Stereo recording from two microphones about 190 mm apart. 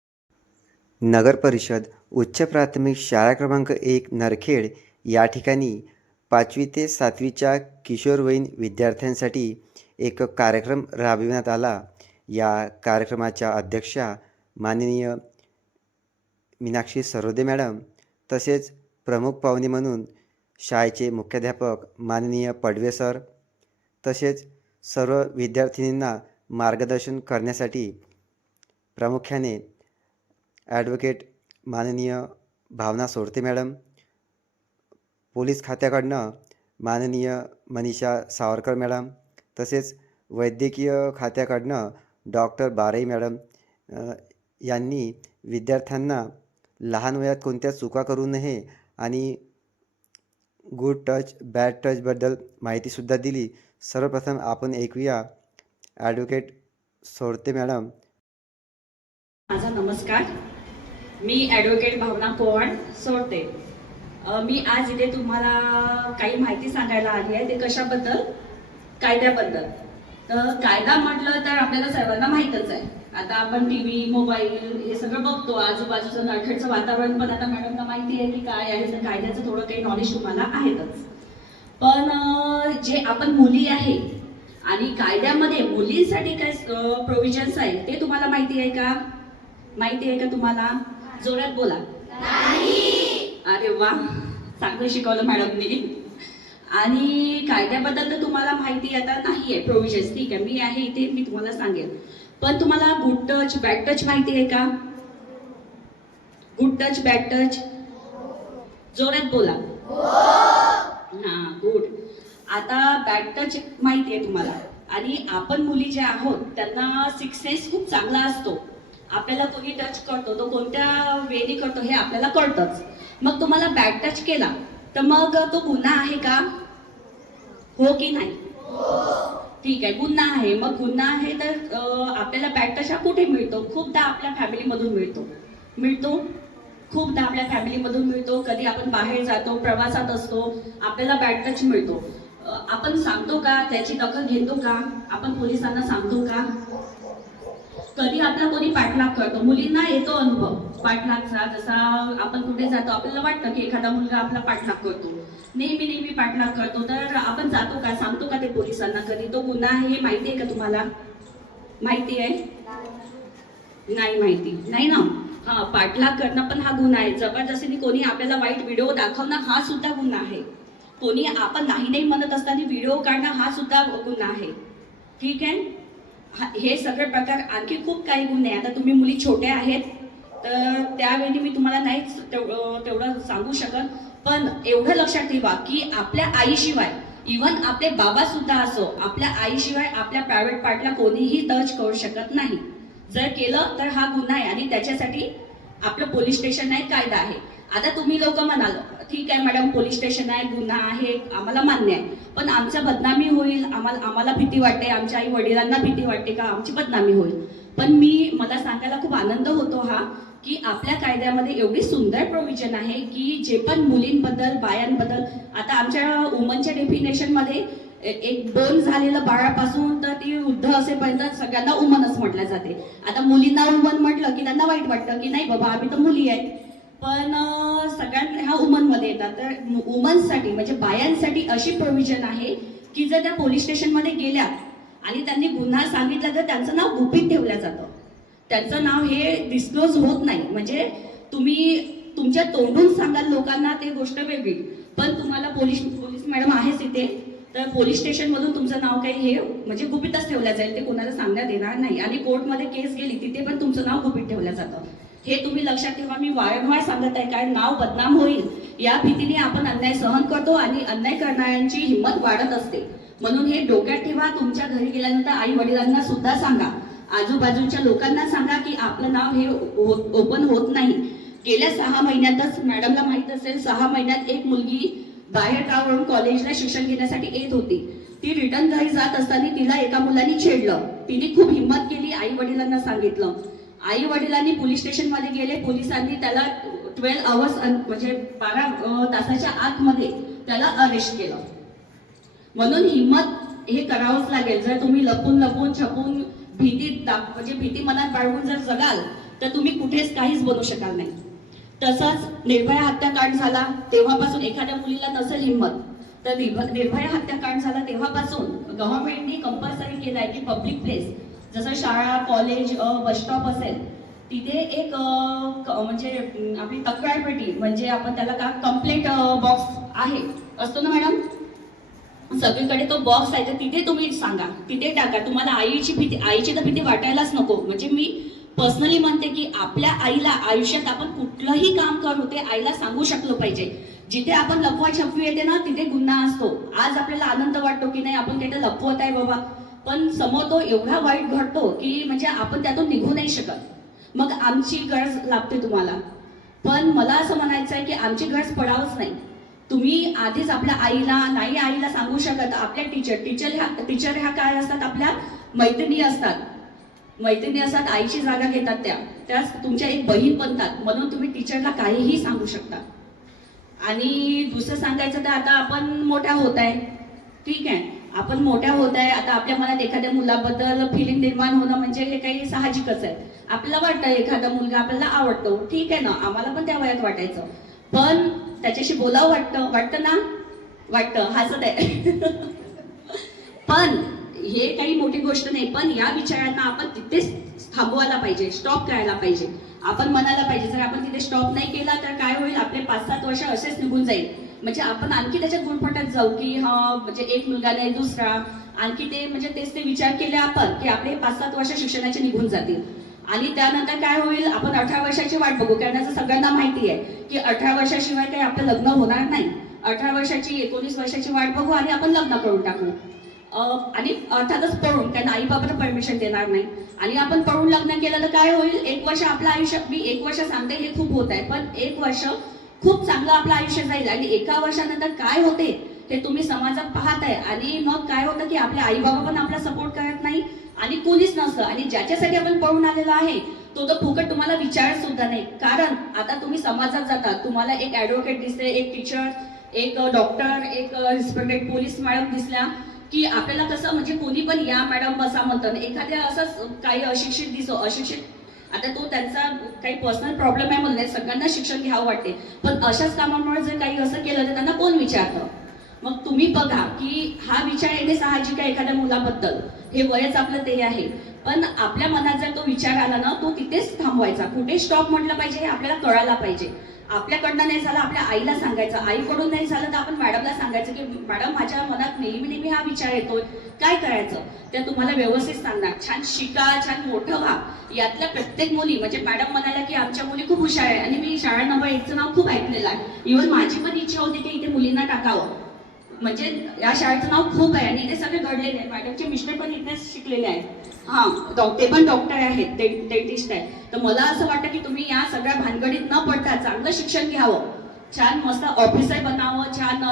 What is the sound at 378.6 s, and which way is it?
A man's voice, 45° right (ahead or behind).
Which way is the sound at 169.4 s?
35° right (ahead or behind).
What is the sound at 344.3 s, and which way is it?
A woman's voice, 45° right (ahead or behind).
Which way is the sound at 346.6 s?
45° right (ahead or behind).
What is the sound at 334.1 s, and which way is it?
A woman's voice, 40° right (ahead or behind).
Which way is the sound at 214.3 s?
45° right (ahead or behind).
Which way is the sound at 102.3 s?
50° left (ahead or behind).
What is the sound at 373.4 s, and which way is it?
A man's voice, 45° right (ahead or behind).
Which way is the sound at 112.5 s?
15° right (ahead or behind).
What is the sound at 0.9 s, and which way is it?
Speech, centre (ahead or behind).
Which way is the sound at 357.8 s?
45° right (ahead or behind).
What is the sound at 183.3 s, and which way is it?
A woman's voice, 45° right (ahead or behind).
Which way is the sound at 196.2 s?
40° right (ahead or behind).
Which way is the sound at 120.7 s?
40° right (ahead or behind).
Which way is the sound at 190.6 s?
40° right (ahead or behind).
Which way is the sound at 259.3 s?
45° right (ahead or behind).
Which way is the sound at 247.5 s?
45° right (ahead or behind).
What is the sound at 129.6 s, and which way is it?
A woman's voice, 45° right (ahead or behind).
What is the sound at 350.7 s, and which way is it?
A woman's voice, 45° right (ahead or behind).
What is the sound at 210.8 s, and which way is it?
A woman's voice, 45° right (ahead or behind).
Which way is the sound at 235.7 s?
40° right (ahead or behind).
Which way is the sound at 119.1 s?
40° right (ahead or behind).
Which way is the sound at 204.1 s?
45° right (ahead or behind).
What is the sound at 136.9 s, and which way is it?
A woman's voice, 45° right (ahead or behind).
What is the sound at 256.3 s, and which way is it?
A woman's voice, 35° right (ahead or behind).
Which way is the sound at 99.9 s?
50° left (ahead or behind).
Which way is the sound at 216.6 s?
40° right (ahead or behind).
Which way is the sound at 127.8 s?
40° right (ahead or behind).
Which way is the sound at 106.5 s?
45° left (ahead or behind).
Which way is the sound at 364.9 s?
45° right (ahead or behind).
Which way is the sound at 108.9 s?
50° left (ahead or behind).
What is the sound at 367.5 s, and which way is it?
A man's voice, 45° right (ahead or behind).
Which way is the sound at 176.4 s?
40° right (ahead or behind).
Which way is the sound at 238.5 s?
45° right (ahead or behind).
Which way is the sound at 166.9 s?
50° left (ahead or behind).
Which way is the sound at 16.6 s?
10° right (ahead or behind).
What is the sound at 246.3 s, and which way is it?
A woman's voice, 45° right (ahead or behind).